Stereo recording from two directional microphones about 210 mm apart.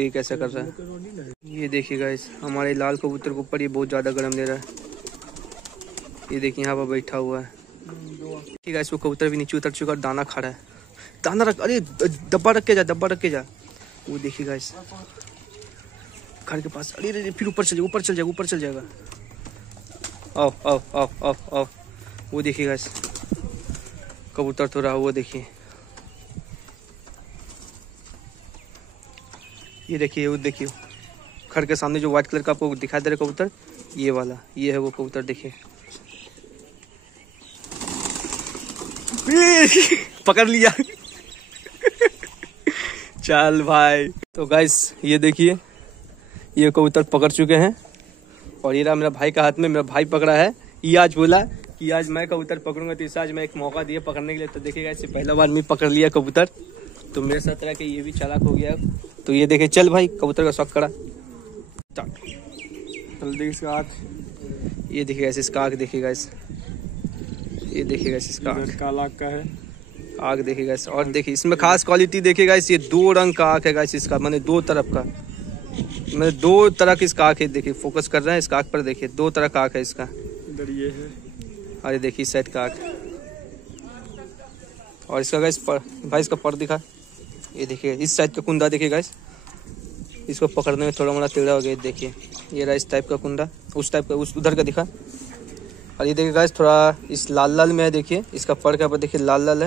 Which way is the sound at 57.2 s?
45° left (ahead or behind).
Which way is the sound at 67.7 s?
5° right (ahead or behind).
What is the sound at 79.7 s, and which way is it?
Speech, centre (ahead or behind).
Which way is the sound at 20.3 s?
5° left (ahead or behind).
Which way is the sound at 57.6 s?
30° left (ahead or behind).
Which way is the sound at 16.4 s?
5° left (ahead or behind).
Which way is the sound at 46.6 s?
10° right (ahead or behind).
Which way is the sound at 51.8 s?
20° left (ahead or behind).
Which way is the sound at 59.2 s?
5° right (ahead or behind).